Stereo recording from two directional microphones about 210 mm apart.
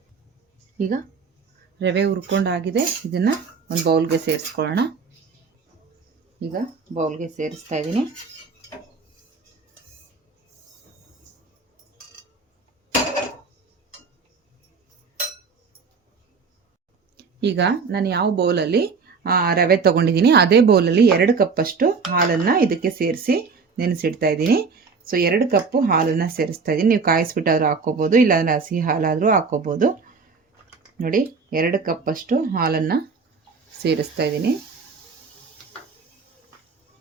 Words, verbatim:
ಈಗ ರವೆ ಹುರ್ಕೊಂಡಾಗಿದೆ. ಇದನ್ನು ಒಂದು ಬೌಲ್ಗೆ ಸೇರಿಸ್ಕೊಳ್ಳೋಣ. ಈಗ ಬೌಲ್ಗೆ ಸೇರಿಸ್ತಾ ಇದ್ದೀನಿ. ಈಗ ನಾನು ಯಾವ ಬೌಲಲ್ಲಿ ರವೆ ತೊಗೊಂಡಿದ್ದೀನಿ ಅದೇ ಬೌಲಲ್ಲಿ ಎರಡು ಕಪ್ಪಷ್ಟು ಹಾಲನ್ನು ಇದಕ್ಕೆ ಸೇರಿಸಿ ನೆನೆಸಿಡ್ತಾ ಇದ್ದೀನಿ. ಸೊ ಎರಡು ಕಪ್ಪು ಹಾಲನ್ನು ಸೇರಿಸ್ತಾ ಇದ್ದೀನಿ. ನೀವು ಕಾಯಿಸ್ಬಿಟ್ಟಾದರೂ ಹಾಕ್ಕೋಬೋದು, ಇಲ್ಲಾಂದರೆ ಹಸಿ ಹಾಲಾದರೂ ಹಾಕ್ಕೋಬೋದು. ನೋಡಿ, ಎರಡು ಕಪ್ಪಷ್ಟು ಹಾಲನ್ನು ಸೇರಿಸ್ತಾ ಇದ್ದೀನಿ.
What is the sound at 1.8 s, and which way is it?
Speech, 55° right (ahead or behind).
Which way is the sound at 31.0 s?
40° right (ahead or behind).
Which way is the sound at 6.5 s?
35° right (ahead or behind).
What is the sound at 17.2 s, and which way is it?
Speech, 55° right (ahead or behind).